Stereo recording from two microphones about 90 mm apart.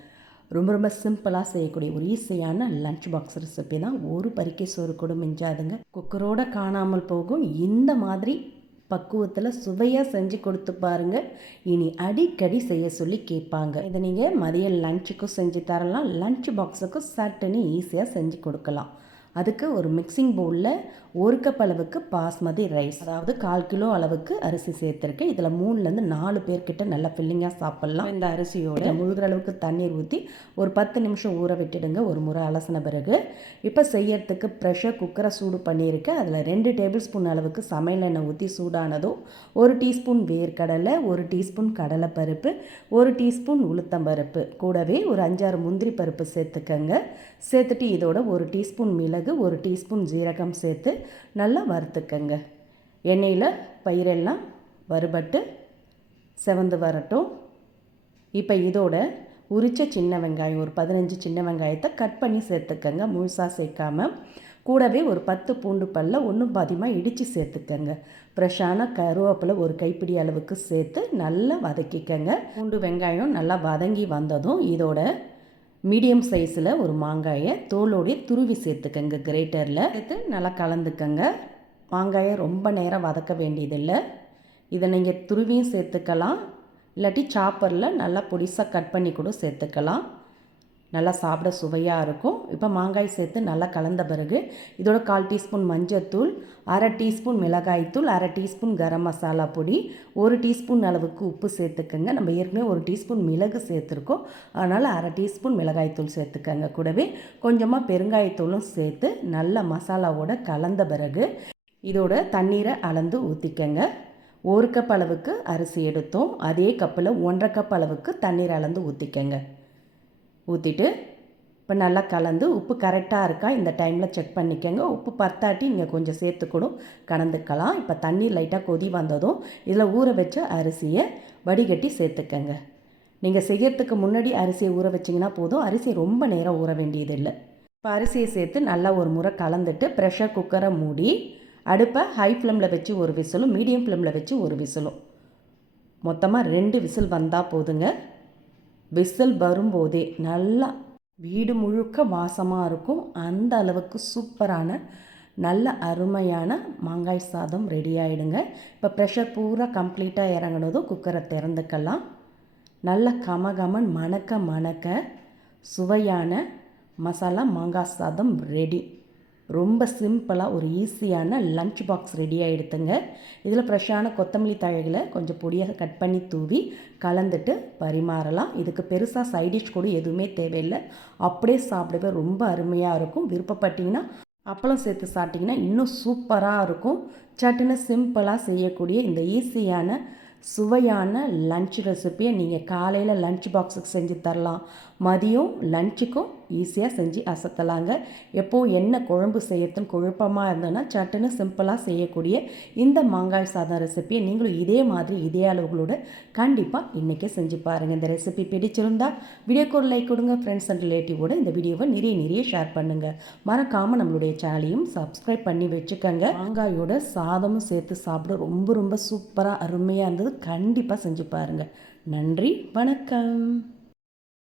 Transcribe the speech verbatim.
ரொம்ப ரொம்ப சிம்பிளாக செய்யக்கூடிய ஒரு ஈஸியான லஞ்ச் பாக்ஸ் ரெசிபி தான். ஒரு பருக்கை சோறு கூட மிஞ்சாதுங்க. குக்கரோடு காணாமல் போகும். இந்த மாதிரி பக்குவத்தில் சுவையாக செஞ்சு கொடுத்து பாருங்கள். இனி அடிக்கடி செய்ய சொல்லி கேட்பாங்க. இதை நீங்கள் மதியம் லஞ்சுக்கும் செஞ்சு தரலாம், லஞ்ச் பாக்ஸுக்கும் சட்டுன்னு ஈஸியாக செஞ்சு கொடுக்கலாம். அதுக்கு ஒரு மிக்சிங் பவுலில் ஒரு கப் அளவுக்கு பாஸ்மதி ரைஸ், அதாவது கால் கிலோ அளவுக்கு அரிசி சேர்த்துருக்கேன். இதில் மூணுலேருந்து நாலு பேர்கிட்ட நல்லா ஃபில்லிங்காக சாப்பிட்லாம். இந்த அரிசியோட முழுகிற அளவுக்கு தண்ணீர் ஊற்றி ஒரு பத்து நிமிஷம் ஊற விட்டுடுங்க. ஒரு முறை அலசின பிறகு இப்போ செய்யறதுக்கு ப்ரெஷர் குக்கரை சூடு பண்ணியிருக்கேன். அதில் ரெண்டு டேபிள் ஸ்பூன் அளவுக்கு சமையல் எண்ணெய் ஊற்றி சூடானதும் ஒரு டீஸ்பூன் வேர்க்கடலை, ஒரு டீஸ்பூன் கடலைப்பருப்பு, ஒரு டீஸ்பூன் உளுத்தம்பருப்பு, கூடவே ஒரு அஞ்சாறு முந்திரி பருப்பு சேர்த்துக்கங்க. சேர்த்துட்டு இதோட ஒரு டீஸ்பூன் மிளகு, ஒரு டீஸ்பூன் ஜீரகம் சேர்த்து நல்லா வறுத்துக்கங்க. எண்ணெயில் பயிரெல்லாம் வறுபட்டு செவந்து வரட்டும். இப்போ இதோட உரிச்ச சின்ன வெங்காயம் ஒரு பதினஞ்சு சின்ன வெங்காயத்தை கட் பண்ணி சேர்த்துக்கங்க, முழுசாக சேர்க்காமல். கூடவே ஒரு பத்து பூண்டு பல்ல ஒன்றும் பாதியமாக இடித்து சேர்த்துக்கங்க. ஃப்ரெஷ்ஷான கருவேப்பிலை ஒரு கைப்பிடி அளவுக்கு சேர்த்து நல்லா வதக்கிக்கங்க. பூண்டு வெங்காயம் நல்லா வதங்கி வந்ததும் இதோட மீடியம் சைஸில் ஒரு மாங்காயை தோலோடைய துருவி சேர்த்துக்கங்க. கிரேட்டரில் சேர்த்து நல்லா கலந்துக்கங்க. மாங்காயை ரொம்ப நேரம் வதக்க வேண்டியதில்லை. இதை நீங்கள் துருவியும் சேர்த்துக்கலாம், இல்லாட்டி சாப்பரில் நல்லா பொடிசாக கட் பண்ணி கூட சேர்த்துக்கலாம். நல்லா சாப்பிட சுவையாக இருக்கும். இப்போ மாங்காய் சேர்த்து நல்லா கலந்த பிறகு இதோட கால் டீஸ்பூன் மஞ்சள்தூள், அரை டீஸ்பூன் மிளகாய்த்தூள், அரை டீஸ்பூன் கரம் மசாலா பொடி, ஒரு டீஸ்பூன் அளவுக்கு உப்பு சேர்த்துக்கங்க. நம்ம ஏற்கனவே ஒரு டீஸ்பூன் மிளகு சேர்த்துருக்கோம், அதனால் அரை டீஸ்பூன் மிளகாய்த்தூள் சேர்த்துக்கங்க. கூடவே கொஞ்சமாக பெருங்காயத்தூளும் சேர்த்து நல்ல மசாலாவோட கலந்த பிறகு இதோட தண்ணீரை அளந்து ஊற்றிக்கங்க. ஒரு கப் அளவுக்கு அரிசி எடுத்தோம், அதே கப்பில் ஒன்றரை கப் அளவுக்கு தண்ணீர் அளந்து ஊற்றிக்கங்க. ஊற்றிட்டு இப்போ நல்லா கலந்து உப்பு கரெக்டாக இருக்கா இந்த டைமில் செக் பண்ணிக்கோங்க. உப்பு பத்தாட்டி நீங்கள் கொஞ்சம் சேர்த்துக்கூடும் கலந்துக்கலாம். இப்போ தண்ணீர் லைட்டாக கொதி வந்ததும் இதில் ஊற வச்ச அரிசியை வடிகட்டி சேர்த்துக்கங்க. நீங்கள் செய்யறதுக்கு முன்னாடி அரிசியை ஊற வச்சிங்கன்னா போதும், அரிசி ரொம்ப நேரம் ஊற வேண்டியதில்லை. இப்போ அரிசியை சேர்த்து நல்லா ஒரு முறை கலந்துட்டு ப்ரெஷர் குக்கரை மூடி அடுப்பை ஹை ஃப்ளேமில் வச்சு ஒரு விசிலும் மீடியம் ஃப்ளேமில் வச்சு ஒரு விசிலும், மொத்தமாக ரெண்டு விசில் வந்தால் போதுங்க. விசில் வரும்போதே நல்லா வீடு முழுக்க வாசமாக இருக்கும். அந்த அளவுக்கு சூப்பரான நல்ல அருமையான மாங்காய் சாதம் ரெடி ஆகிடுங்க. இப்போ ப்ரெஷர் பூரா கம்ப்ளீட்டாக இறங்கினதும் குக்கரை திறந்துக்கலாம். நல்ல கமகமன் மணக்க மணக்க சுவையான மசாலா மாங்காய் சாதம் ரெடி. ரொம்ப சிம்பிளாக ஒரு ஈஸியான லஞ்ச் பாக்ஸ் ரெடி ஆகிடுதுங்க. இதில் ஃப்ரெஷ்ஷான கொத்தமல்லி தழைகளை கொஞ்சம் பொடியாக கட் பண்ணி தூவி கலந்துட்டு பரிமாறலாம். இதுக்கு பெருசாக சைடிஷ் கூட எதுவுமே தேவையில்லை, அப்படியே சாப்பிடவே ரொம்ப அருமையாக இருக்கும். விருப்பப்பட்டிங்கன்னா அப்பளம் சேர்த்து சாப்பிட்டிங்கன்னா இன்னும் சூப்பராக இருக்கும். சட்டுன்னு சிம்பிளாக செய்யக்கூடிய இந்த ஈஸியான சுவையான லஞ்ச் ரெசிப்பியை நீங்கள் காலையில் லஞ்ச் பாக்ஸுக்கு செஞ்சு தரலாம், மதியம் லஞ்சுக்கும் ஈஸியாக செஞ்சு அசத்தலாங்க. எப்போது என்ன குழம்பு செய்யறதுன்னு குழப்பமாக இருந்ததுன்னா சட்டுன்னு சிம்பிளாக செய்யக்கூடிய இந்த மாங்காய் சாதம் ரெசிப்பியை நீங்களும் இதே மாதிரி இதே அளவுகளோடு கண்டிப்பாக இன்றைக்கே செஞ்சு பாருங்கள். இந்த ரெசிபி பிடிச்சிருந்தால் வீடியோக்கு ஒரு லைக் கொடுங்க. ஃப்ரெண்ட்ஸ் அண்ட் ரிலேட்டிவோடு இந்த வீடியோவை நிறைய நிறைய ஷேர் பண்ணுங்கள். மறக்காமல் நம்மளுடைய சேனலையும் சப்ஸ்கிரைப் பண்ணி வச்சுக்கோங்க. மாங்காயோட சாதமும் சேர்த்து சாப்பிட ரொம்ப ரொம்ப சூப்பராக அருமையாக இருந்தது. கண்டிப்பாக செஞ்சு பாருங்கள். நன்றி, வணக்கம்.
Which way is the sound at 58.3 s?
50° right (ahead or behind).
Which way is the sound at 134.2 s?
50° right (ahead or behind).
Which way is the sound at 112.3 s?
40° right (ahead or behind).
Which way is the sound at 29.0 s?
45° right (ahead or behind).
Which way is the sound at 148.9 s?
50° right (ahead or behind).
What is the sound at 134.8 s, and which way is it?
A woman's voice, 50° right (ahead or behind).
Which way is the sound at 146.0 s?
50° right (ahead or behind).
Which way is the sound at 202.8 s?
45° right (ahead or behind).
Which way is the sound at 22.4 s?
55° right (ahead or behind).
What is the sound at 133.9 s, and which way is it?
A woman's voice, 30° right (ahead or behind).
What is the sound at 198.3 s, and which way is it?
A woman's voice, 45° right (ahead or behind).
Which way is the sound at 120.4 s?
45° right (ahead or behind).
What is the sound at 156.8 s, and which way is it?
A woman's voice, 30° right (ahead or behind).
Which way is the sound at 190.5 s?
40° right (ahead or behind).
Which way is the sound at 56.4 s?
45° right (ahead or behind).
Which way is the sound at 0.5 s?
40° right (ahead or behind).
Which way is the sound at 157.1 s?
50° right (ahead or behind).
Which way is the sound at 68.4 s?
40° right (ahead or behind).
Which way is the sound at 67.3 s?
50° right (ahead or behind).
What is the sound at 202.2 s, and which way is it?
A woman's voice, 55° right (ahead or behind).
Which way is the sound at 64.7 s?
35° right (ahead or behind).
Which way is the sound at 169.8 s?
55° right (ahead or behind).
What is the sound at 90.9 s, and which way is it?
A woman's voice, 55° right (ahead or behind).